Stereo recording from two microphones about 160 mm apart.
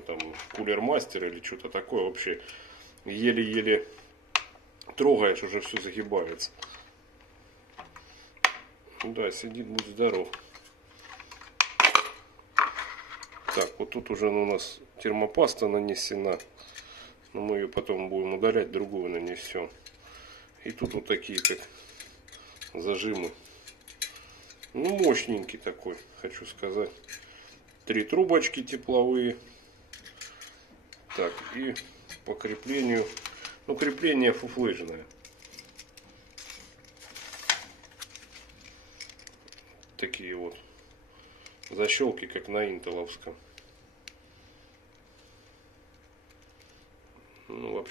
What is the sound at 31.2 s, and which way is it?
Cutlery, 70° right (ahead or behind).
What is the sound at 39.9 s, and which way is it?
Speech, 55° right (ahead or behind).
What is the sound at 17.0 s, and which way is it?
Speech, 65° right (ahead or behind).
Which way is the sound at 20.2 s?
70° right (ahead or behind).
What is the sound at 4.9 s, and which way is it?
Speech, 60° right (ahead or behind).